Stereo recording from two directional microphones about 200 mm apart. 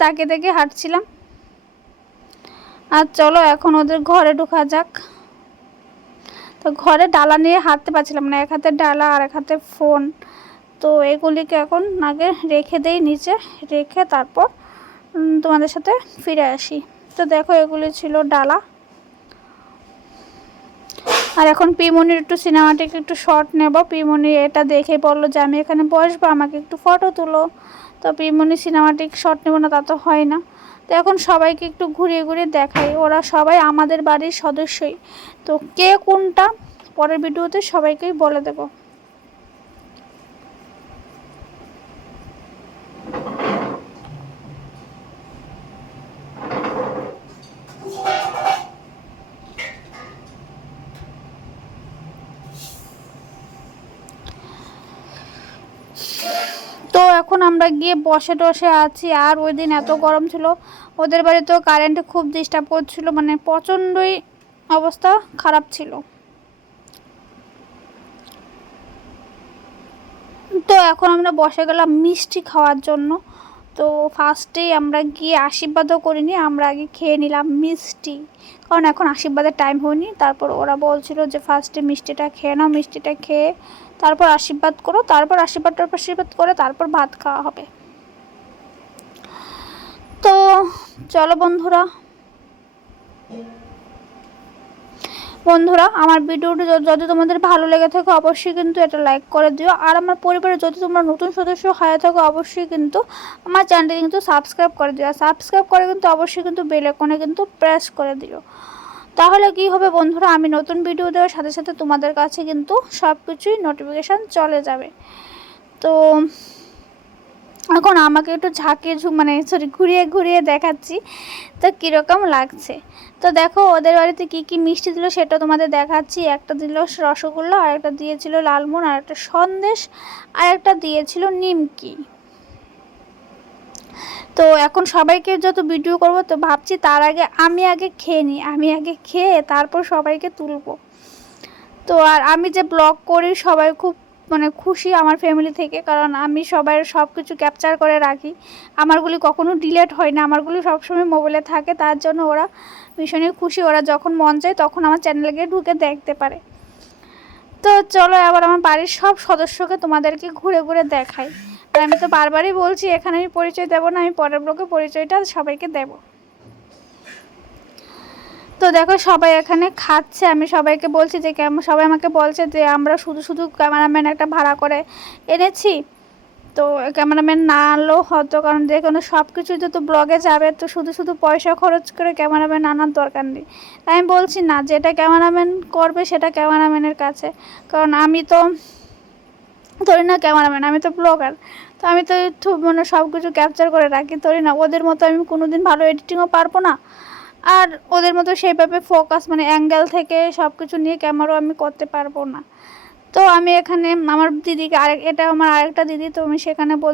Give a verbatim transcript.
তাকে তাকে হাঁটছিলাম। আর চলো এখন ওদের ঘরে ঢোকা যাক। তো ঘরে ডালা নিয়ে হাঁটতে পারছিলাম না, এক হাতে ডালা আর এক হাতে ফোন। তো এগুলিকে এখন আগে রেখে দেই নিচে, রেখে তারপর তোমাদের সাথে ফিরে আসি। তো দেখো এগুলি ছিল ডালা। আর এখন পিমনির একটু সিনেমাটিক একটু শর্ট নেব। পিমনি এটা দেখে বললো যে আমি এখানে বসবো, আমাকে একটু ফটো তুলো। তো পিমনি সিনেমাটিক শর্ট নেব না তা তো হয় না। তো এখন সবাইকে একটু ঘুরিয়ে ঘুরিয়ে দেখাই, ওরা সবাই আমাদের বাড়ির সদস্যই। তো কে কোনটা পরের ভিডিওতে সবাইকেই বলে দেব। তো এখন আমরা গিয়ে বসে টসে আছি। আর ওই দিন এত গরম ছিল, ওদের বাড়িতেও কারেন্ট খুব ডিস্টার্ব করছিল, মানে প্রচণ্ডই অবস্থা খারাপ ছিল। তো এখন আমরা বসে গেলাম মিষ্টি খাওয়ার জন্য। তো ফার্স্টেই আমরা গিয়ে আশীর্বাদও করিনি, আমরা আগে খেয়ে নিলাম মিষ্টি, কারণ এখন আশীর্বাদের টাইম হয়নি। তারপর ওরা বলছিল যে ফার্স্টে মিষ্টিটা খেয়ে নাও, মিষ্টিটা খেয়ে তারপর আশীর্বাদ করো, তারপর আশীর্বাদ তারপর আশীর্বাদ করে তারপর ভাত খাওয়া হবে। তো চলো বন্ধুরা বন্ধুরা আমার ভিডিওটি যদি তোমাদের ভালো লেগে থাকে অবশ্যই কিন্তু এটা লাইক করে দিও। আর আমার পরিবারে যদি তোমরা নতুন সদস্য হয়ে থাকো অবশ্যই কিন্তু আমার চ্যানেলটি কিন্তু সাবস্ক্রাইব করে দিও। আর সাবস্ক্রাইব করে কিন্তু অবশ্যই কিন্তু বেল আইকনে কিন্তু প্রেস করে দিও। তাহলে কি হবে বন্ধুরা, আমি নতুন ভিডিও দেওয়ার সাথে সাথে তোমাদের কাছে কিন্তু সব কিছুই নোটিফিকেশান চলে যাবে। তো এখন আমাকে একটু ঝাঁকিয়ে মানে সরি ঘুরিয়ে ঘুরিয়ে দেখাচ্ছি তো কীরকম লাগছে। তো দেখো ওদের বাড়িতে কী কী মিষ্টি দিল সেটা তোমাদের দেখাচ্ছি। একটা দিল রসগোল্লা, আর একটা দিয়েছিল লালমোহন, আর একটা সন্দেশ, আর একটা দিয়েছিল নিমকি। তো এখন সবাইকে যত ভিডিও করব তো ভাবছি তার আগে আমি আগে খেয়ে নিই, আমি আগে খেয়ে তারপর সবাইকে তুলবো। তো আর আমি যে ব্লগ করি সবাই খুব মানে খুশি আমার ফ্যামিলি থেকে, কারণ আমি সবার সব কিছু ক্যাপচার করে রাখি, আমারগুলি কখনো ডিলেট হয় না, আমারগুলি সবসময় মোবাইলে থাকে। তার জন্য ওরা ভীষণই খুশি, ওরা যখন মন চায় তখন আমার চ্যানেলে গিয়ে ঢুকে দেখতে পারে। তো চলো আবার আমার বাড়ির সব সদস্যকে তোমাদেরকে ঘুরে ঘুরে দেখাই। আর আমি তো বারবারই বলছি এখানে আমি পরিচয় দেবো না, আমি পরের ব্লগে পরিচয়টা সবাইকে দেব। তো দেখো সবাই এখানে খাচ্ছে, আমি সবাইকে বলছি যে সবাই আমাকে বলছে যে আমরা শুধু শুধু ক্যামেরাম্যান একটা ভাড়া করে এনেছি, তো ক্যামেরাম্যান না আনলেও হতো, কারণ যে কোনো সব কিছু তো ব্লগে যাবে, তো শুধু শুধু পয়সা খরচ করে ক্যামেরাম্যান আনার দরকার নেই। তাই আমি বলছি না, যেটা ক্যামেরাম্যান করবে সেটা ক্যামেরাম্যানের কাছে, কারণ আমি তো ধরি না ক্যামেরাম্যান, আমি তো ব্লগার, তো আমি তো মানে সব কিছু ক্যাপচার করে রাখি, ধরি না ওদের মতো আমি কোনো দিন ভালো এডিটিংও পারবো না, আর ওদের মতো সেইভাবে ফোকাস মানে অ্যাঙ্গেল থেকে সব কিছু নিয়ে ক্যামেরাও আমি করতে পারবো না। তো আমি এখানে আমার দিদিকে আরেক এটা আমার আরেকটা দিদি, তো আমি সেখানে বল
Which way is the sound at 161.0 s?
10° right (ahead or behind).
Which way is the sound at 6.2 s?
5° right (ahead or behind).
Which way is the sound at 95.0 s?
5° right (ahead or behind).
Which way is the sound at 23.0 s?
10° right (ahead or behind).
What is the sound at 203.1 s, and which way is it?
Speech, 10° right (ahead or behind).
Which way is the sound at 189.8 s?
5° right (ahead or behind).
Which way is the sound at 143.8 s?
10° right (ahead or behind).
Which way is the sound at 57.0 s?
10° right (ahead or behind).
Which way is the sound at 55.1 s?
10° right (ahead or behind).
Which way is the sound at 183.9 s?
10° right (ahead or behind).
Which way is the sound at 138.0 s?
10° right (ahead or behind).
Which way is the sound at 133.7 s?
5° right (ahead or behind).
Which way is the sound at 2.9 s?
10° right (ahead or behind).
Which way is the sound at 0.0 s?
10° right (ahead or behind).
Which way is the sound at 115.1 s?
10° right (ahead or behind).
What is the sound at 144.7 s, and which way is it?
Speech, 10° right (ahead or behind).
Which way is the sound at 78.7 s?
10° right (ahead or behind).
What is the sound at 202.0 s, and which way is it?
Speech, 20° right (ahead or behind).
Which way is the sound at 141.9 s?
10° right (ahead or behind).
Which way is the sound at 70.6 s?
10° right (ahead or behind).